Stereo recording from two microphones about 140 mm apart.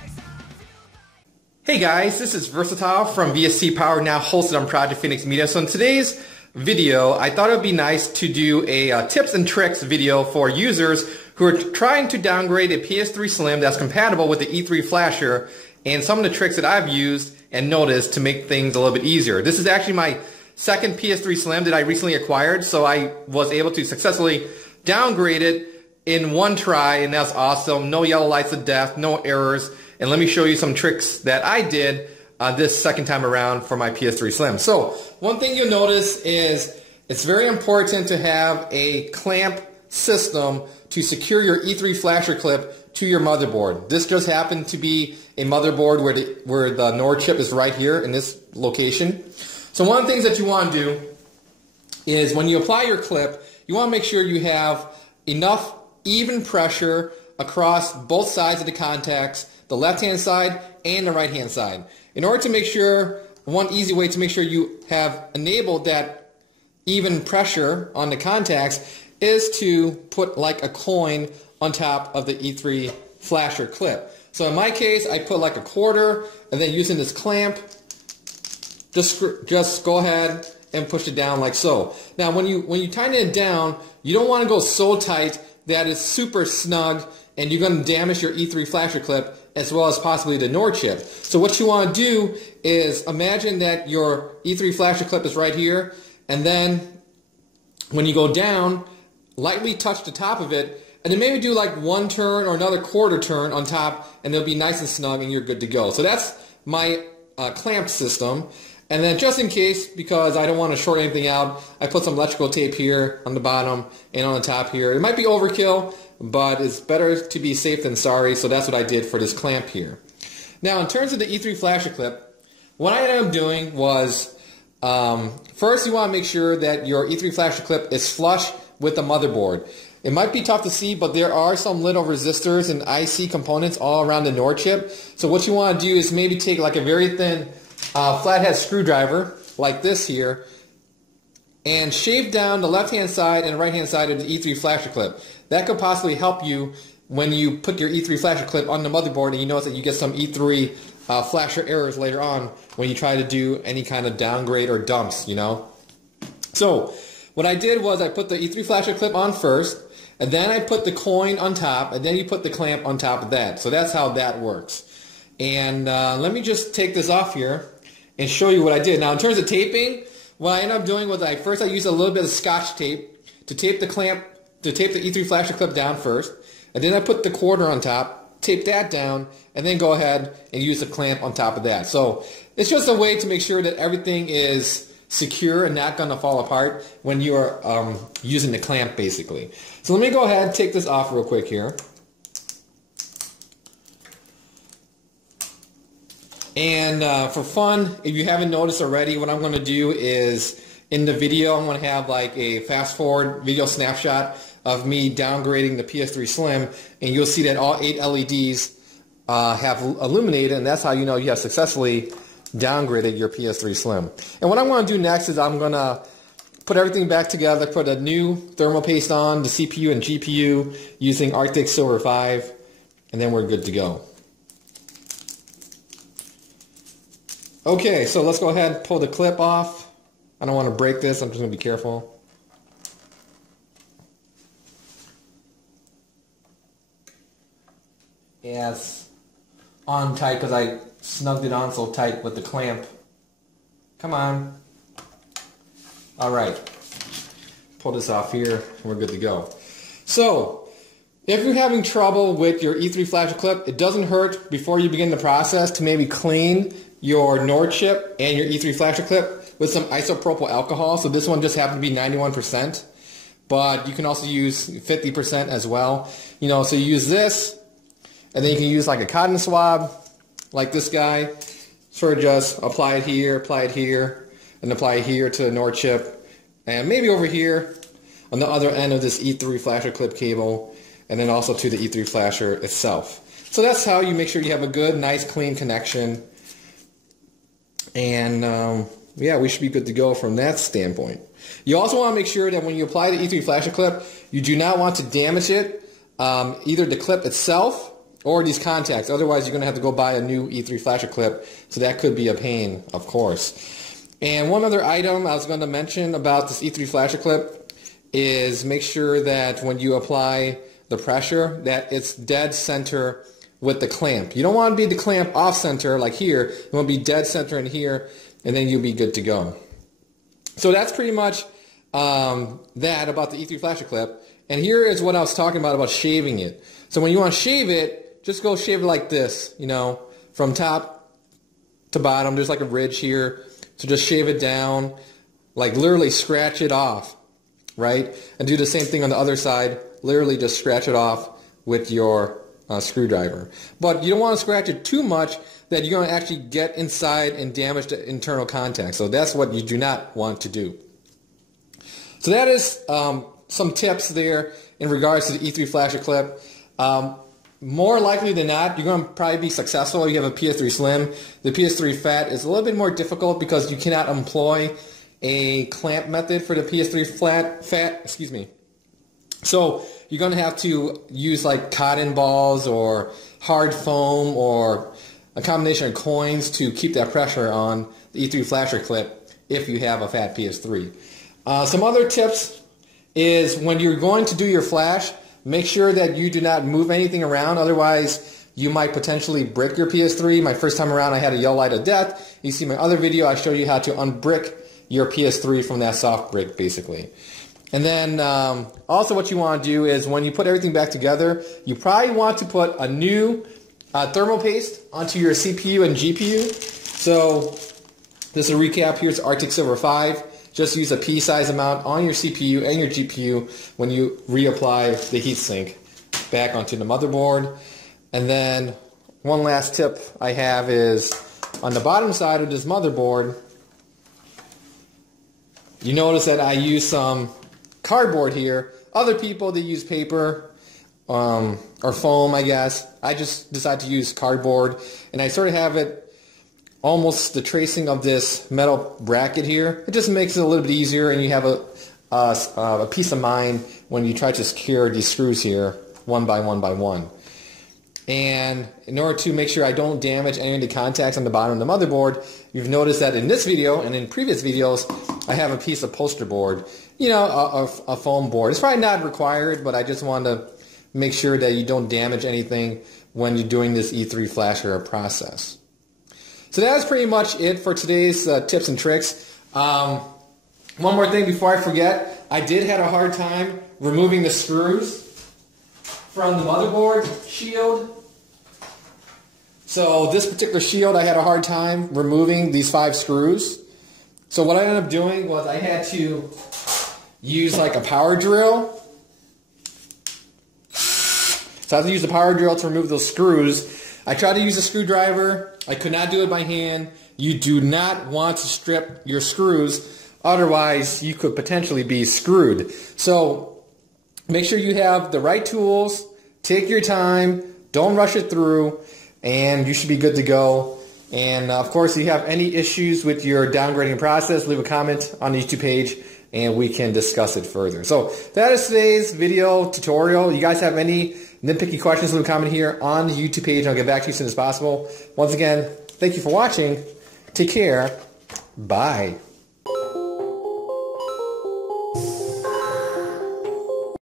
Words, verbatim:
Hey guys, this is Versatile from V S C Power, now hosted on Project Phoenix Media. So in today's video, I thought it would be nice to do a uh, tips and tricks video for users who are trying to downgrade a P S three Slim that's compatible with the E three Flasher, and some of the tricks that I've used and noticed to make things a little bit easier. This is actually my second P S three Slim that I recently acquired, so I was able to successfully downgrade it in one try, and that's awesome. No yellow lights of death, no errors. And let me show you some tricks that I did uh, this second time around for my P S three Slim. So one thing you'll notice is it's very important to have a clamp system to secure your E three Flasher clip to your motherboard. This just happened to be a motherboard where the, where the Nord chip is right here in this location. So one of the things that you want to do is when you apply your clip, you want to make sure you have enough even pressure across both sides of the contacts, the left-hand side and the right-hand side. In order to make sure, one easy way to make sure you have enabled that even pressure on the contacts is to put like a coin on top of the E three Flasher clip. So in my case, I put like a quarter, and then using this clamp, just, just go ahead and push it down like so. Now when you, when you tighten it down, you don't want to go so tight that it's super snug and you're going to damage your E three Flasher clip as well as possibly the Nord chip. So what you want to do is imagine that your E three Flasher clip is right here, and then when you go down, lightly touch the top of it, and then maybe do like one turn or another quarter turn on top, and it'll be nice and snug and you're good to go. So that's my uh, clamp system. And then just in case, because I don't want to short anything out, I put some electrical tape here on the bottom and on the top here. It might be overkill, but it's better to be safe than sorry, so that's what I did for this clamp here. Now in terms of the E three Flasher clip, what I ended up doing was, um, first you want to make sure that your E three Flasher clip is flush with the motherboard. It might be tough to see, but there are some little resistors and I C components all around the Nord chip. So what you want to do is maybe take like a very thin uh, flathead screwdriver, like this here, and shave down the left-hand side and the right-hand side of the E three Flasher clip. That could possibly help you when you put your E three Flasher clip on the motherboard and you notice that you get some E three uh, Flasher errors later on when you try to do any kind of downgrade or dumps, you know. So what I did was I put the E three Flasher clip on first, and then I put the coin on top, and then you put the clamp on top of that. So that's how that works. And uh, let me just take this off here and show you what I did. Now in terms of taping, what I ended up doing was I first I used a little bit of Scotch tape to tape the clamp, to tape the E three Flasher clip down first, and then I put the quarter on top, tape that down, and then go ahead and use the clamp on top of that. So it's just a way to make sure that everything is secure and not going to fall apart when you are um, using the clamp basically. So let me go ahead and take this off real quick here. And uh, for fun, if you haven't noticed already, what I'm going to do is in the video I'm going to have like a fast forward video snapshot of me downgrading the P S three Slim, and you'll see that all eight L E Ds uh, have illuminated, and that's how you know you have successfully downgraded your P S three Slim. And what I'm going to do next is I'm going to put everything back together, put a new thermal paste on the C P U and G P U using Arctic Silver five, and then we're good to go. Okay, so let's go ahead and pull the clip off. I don't want to break this, I'm just going to be careful. Yeah, it's on tight because I snugged it on so tight with the clamp. Come on. Alright. Pull this off here and we're good to go. So, if you're having trouble with your E three Flasher clip, it doesn't hurt before you begin the process to maybe clean your Nord chip and your E three Flasher clip with some isopropyl alcohol. So this one just happened to be ninety-one percent, but you can also use fifty percent as well. You know, so you use this, and then you can use like a cotton swab, like this guy. Sort of just apply it here, apply it here, and apply it here to the Nord chip, and maybe over here on the other end of this E three Flasher clip cable, and then also to the E three Flasher itself. So that's how you make sure you have a good, nice, clean connection And um, yeah, we should be good to go from that standpoint. You also want to make sure that when you apply the E three flasher clip, you do not want to damage it, um, either the clip itself or these contacts. Otherwise, you're going to have to go buy a new E three flasher clip, so that could be a pain, of course. And one other item I was going to mention about this E three flasher clip is make sure that when you apply the pressure, that it's dead center with the clamp. You don't want to be the clamp off center like here. You want to be dead center in here, and then you'll be good to go. So that's pretty much um, that about the E three flasher clip. And here is what I was talking about, about shaving it. So when you want to shave it, just go shave it like this, you know, from top to bottom. There's like a ridge here. So just shave it down, like literally scratch it off, right? And do the same thing on the other side. Literally just scratch it off with your uh, screwdriver. But you don't want to scratch it too much that you're going to actually get inside and damage the internal contact. So that's what you do not want to do. So that is um, some tips there in regards to the E three flasher clip. Um, more likely than not, you're going to probably be successful if you have a P S three Slim. The P S three Fat is a little bit more difficult because you cannot employ a clamp method for the P S three Flat, Fat. Excuse me. So you're going to have to use like cotton balls or hard foam or a combination of coins to keep that pressure on the E three flasher clip if you have a fat P S three. Uh, some other tips is when you're going to do your flash, make sure that you do not move anything around, otherwise you might potentially brick your P S three. My first time around I had a yellow light of death. You see my other video, I show you how to unbrick your P S three from that soft brick basically. And then um, also what you want to do is when you put everything back together, you probably want to put a new uh, thermal paste onto your C P U and G P U. So this is a recap. Here's Arctic Silver five. Just use a pea-size amount on your C P U and your G P U when you reapply the heatsink back onto the motherboard. And then one last tip I have is on the bottom side of this motherboard, you notice that I use some cardboard here. Other people, they use paper um, or foam, I guess. I just decided to use cardboard, and I sort of have it almost the tracing of this metal bracket here. It just makes it a little bit easier, and you have a, a, a peace of mind when you try to secure these screws here one by one by one. And in order to make sure I don't damage any of the contacts on the bottom of the motherboard, you've noticed that in this video and in previous videos, I have a piece of poster board, you know, a, a, a foam board. It's probably not required, but I just want to make sure that you don't damage anything when you're doing this E three flasher process. So that's pretty much it for today's uh, tips and tricks. Um, one more thing before I forget, I did have a hard time removing the screws from the motherboard shield. So this particular shield, I had a hard time removing these five screws. So what I ended up doing was I had to use like a power drill. So I had to use the power drill to remove those screws. I tried to use a screwdriver. I could not do it by hand. You do not want to strip your screws, otherwise you could potentially be screwed. So make sure you have the right tools, take your time, don't rush it through, and you should be good to go. And uh, of course, if you have any issues with your downgrading process, leave a comment on the YouTube page and we can discuss it further. So that is today's video tutorial. You guys have any nitpicky questions, leave a comment here on the YouTube page and I'll get back to you as soon as possible. Once again, thank you for watching. Take care. Bye.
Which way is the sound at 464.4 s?
35° left (ahead or behind).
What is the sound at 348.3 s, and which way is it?
Speech, 25° left (ahead or behind).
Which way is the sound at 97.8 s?
40° left (ahead or behind).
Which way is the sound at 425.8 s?
40° left (ahead or behind).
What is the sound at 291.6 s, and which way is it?
Speech, 50° left (ahead or behind).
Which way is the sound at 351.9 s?
40° left (ahead or behind).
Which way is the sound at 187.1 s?
55° left (ahead or behind).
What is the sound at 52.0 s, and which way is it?
Speech, 35° left (ahead or behind).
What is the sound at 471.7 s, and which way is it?
Speech, 30° right (ahead or behind).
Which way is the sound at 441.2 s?
25° left (ahead or behind).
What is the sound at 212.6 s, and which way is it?
Speech, 20° left (ahead or behind).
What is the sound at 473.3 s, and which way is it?
Speech, 55° right (ahead or behind).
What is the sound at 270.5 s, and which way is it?
Speech, 40° left (ahead or behind).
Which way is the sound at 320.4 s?
45° left (ahead or behind).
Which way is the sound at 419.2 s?
15° left (ahead or behind).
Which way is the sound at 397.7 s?
35° left (ahead or behind).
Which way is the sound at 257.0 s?
50° left (ahead or behind).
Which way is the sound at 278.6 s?
45° left (ahead or behind).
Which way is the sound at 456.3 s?
30° left (ahead or behind).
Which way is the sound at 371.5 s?
30° left (ahead or behind).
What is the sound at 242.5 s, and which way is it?
Speech, 35° left (ahead or behind).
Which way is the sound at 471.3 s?
15° right (ahead or behind).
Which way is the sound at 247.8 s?
65° left (ahead or behind).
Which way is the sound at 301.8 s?
45° left (ahead or behind).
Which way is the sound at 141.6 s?
30° left (ahead or behind).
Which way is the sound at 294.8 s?
25° left (ahead or behind).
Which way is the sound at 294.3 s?
50° left (ahead or behind).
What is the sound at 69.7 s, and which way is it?
Speech, 45° left (ahead or behind).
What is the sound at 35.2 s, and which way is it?
Speech, 45° right (ahead or behind).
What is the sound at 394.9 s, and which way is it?
Speech, 35° left (ahead or behind).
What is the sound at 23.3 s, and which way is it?
Speech, 10° right (ahead or behind).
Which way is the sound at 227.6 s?
55° left (ahead or behind).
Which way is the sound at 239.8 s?
45° left (ahead or behind).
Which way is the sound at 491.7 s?
20° right (ahead or behind).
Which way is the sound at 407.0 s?
55° left (ahead or behind).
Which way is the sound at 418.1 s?
40° left (ahead or behind).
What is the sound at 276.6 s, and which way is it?
A man's voice, 60° left (ahead or behind).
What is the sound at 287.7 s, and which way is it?
Speech, 60° left (ahead or behind).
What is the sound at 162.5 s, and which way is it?
Speech, 40° left (ahead or behind).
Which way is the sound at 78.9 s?
40° left (ahead or behind).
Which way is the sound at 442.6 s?
20° left (ahead or behind).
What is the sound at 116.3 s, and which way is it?
Speech, 45° left (ahead or behind).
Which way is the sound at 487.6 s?
55° right (ahead or behind).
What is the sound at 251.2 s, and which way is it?
Speech, 40° left (ahead or behind).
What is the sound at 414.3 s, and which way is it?
Speech, 55° left (ahead or behind).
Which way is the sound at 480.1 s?
45° right (ahead or behind).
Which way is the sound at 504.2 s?
40° right (ahead or behind).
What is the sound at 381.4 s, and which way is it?
Speech, 55° left (ahead or behind).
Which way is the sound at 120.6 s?
55° left (ahead or behind).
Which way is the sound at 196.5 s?
50° left (ahead or behind).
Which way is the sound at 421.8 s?
35° left (ahead or behind).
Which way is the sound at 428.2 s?
35° left (ahead or behind).